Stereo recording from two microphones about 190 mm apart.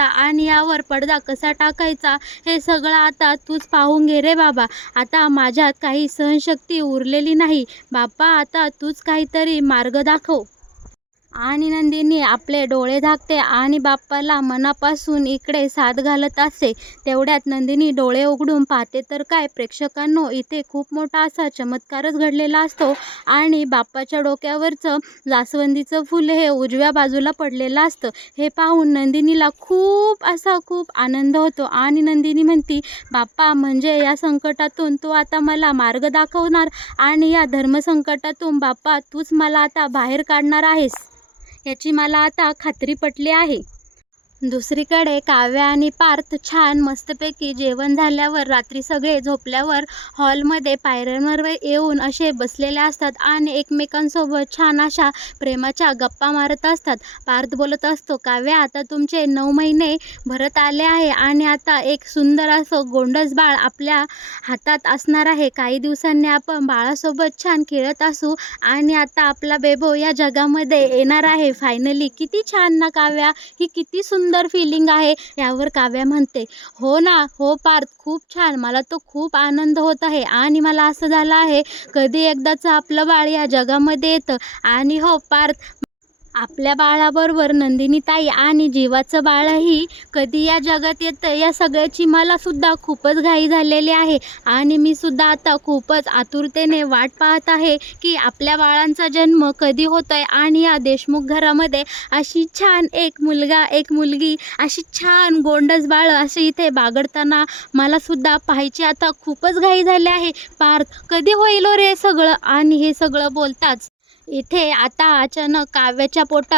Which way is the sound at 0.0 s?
35° right (ahead or behind).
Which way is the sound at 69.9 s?
40° right (ahead or behind).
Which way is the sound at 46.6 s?
25° right (ahead or behind).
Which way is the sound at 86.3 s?
30° right (ahead or behind).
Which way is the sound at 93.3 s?
30° right (ahead or behind).